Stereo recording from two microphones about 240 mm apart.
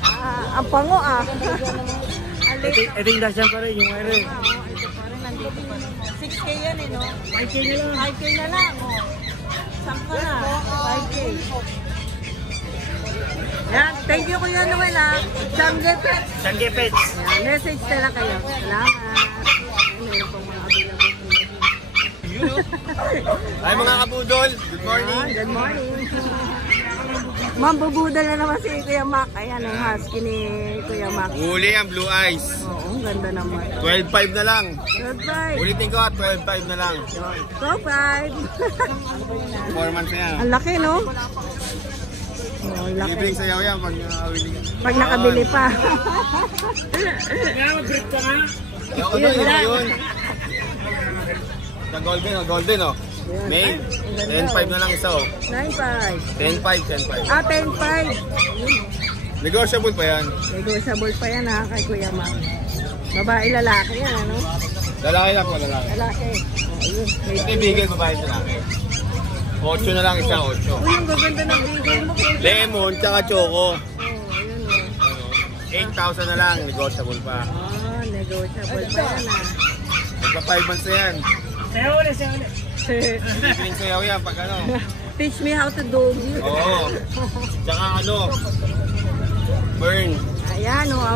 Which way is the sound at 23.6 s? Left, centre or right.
Centre.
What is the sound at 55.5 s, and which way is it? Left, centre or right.
Speech, centre.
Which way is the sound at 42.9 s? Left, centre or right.
Centre.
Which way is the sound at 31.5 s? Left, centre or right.
Centre.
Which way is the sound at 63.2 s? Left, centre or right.
Centre.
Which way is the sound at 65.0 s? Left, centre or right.
Centre.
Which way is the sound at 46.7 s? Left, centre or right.
Centre.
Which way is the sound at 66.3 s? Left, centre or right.
Centre.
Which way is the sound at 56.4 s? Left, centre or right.
Centre.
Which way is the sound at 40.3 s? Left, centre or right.
Centre.